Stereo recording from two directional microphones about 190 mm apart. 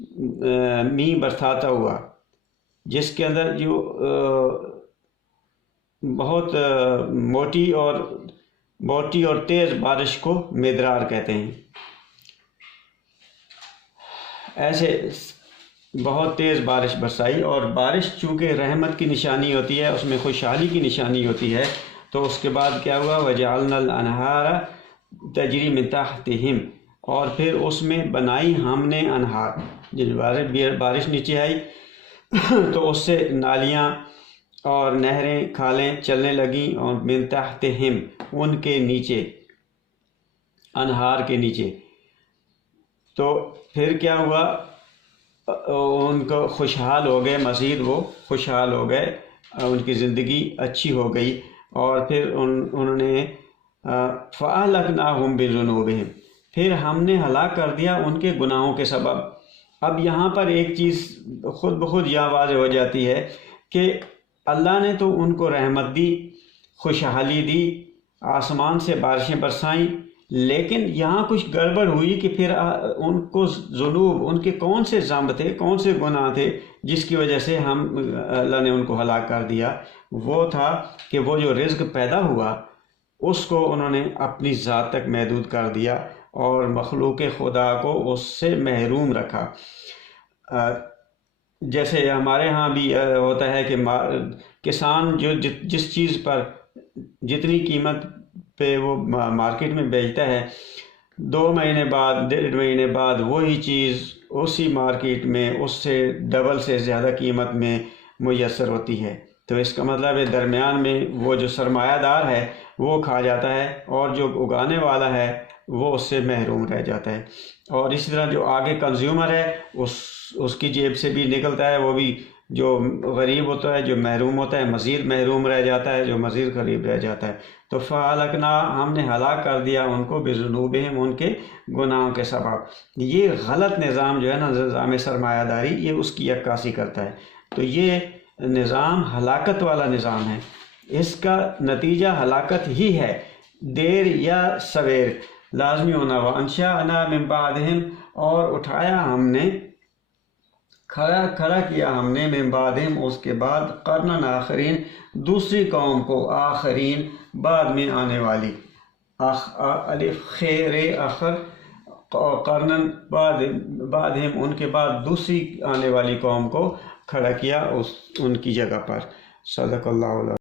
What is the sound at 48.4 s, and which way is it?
Speech, 35° left (ahead or behind).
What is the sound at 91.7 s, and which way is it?
Speech, 35° left (ahead or behind).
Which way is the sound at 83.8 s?
35° left (ahead or behind).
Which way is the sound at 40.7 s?
40° left (ahead or behind).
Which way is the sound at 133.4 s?
35° left (ahead or behind).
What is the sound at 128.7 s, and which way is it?
Speech, 40° left (ahead or behind).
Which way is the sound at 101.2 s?
35° left (ahead or behind).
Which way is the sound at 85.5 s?
35° left (ahead or behind).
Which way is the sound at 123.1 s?
40° left (ahead or behind).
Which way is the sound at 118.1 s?
35° left (ahead or behind).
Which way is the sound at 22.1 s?
40° left (ahead or behind).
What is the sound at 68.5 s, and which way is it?
Speech, 35° left (ahead or behind).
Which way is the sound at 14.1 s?
35° left (ahead or behind).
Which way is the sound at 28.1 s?
40° left (ahead or behind).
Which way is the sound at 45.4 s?
40° left (ahead or behind).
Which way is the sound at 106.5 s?
35° left (ahead or behind).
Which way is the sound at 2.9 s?
35° left (ahead or behind).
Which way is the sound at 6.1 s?
35° left (ahead or behind).